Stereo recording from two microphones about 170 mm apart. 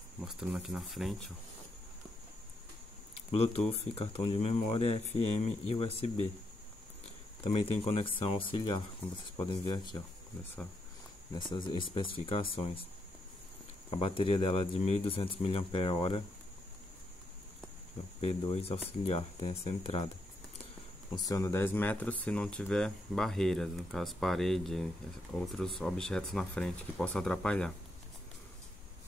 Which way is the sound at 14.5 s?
35° left (ahead or behind).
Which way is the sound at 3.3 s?
35° left (ahead or behind).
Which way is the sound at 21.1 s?
20° left (ahead or behind).